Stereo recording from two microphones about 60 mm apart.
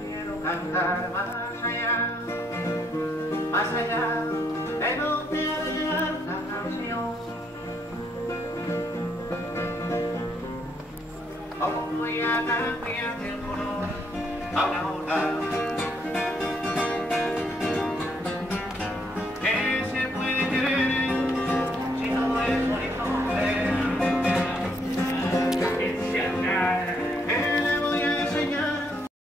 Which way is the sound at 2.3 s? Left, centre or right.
Left.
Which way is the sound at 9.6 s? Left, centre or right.
Left.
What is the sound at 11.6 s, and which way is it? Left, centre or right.
Music, left.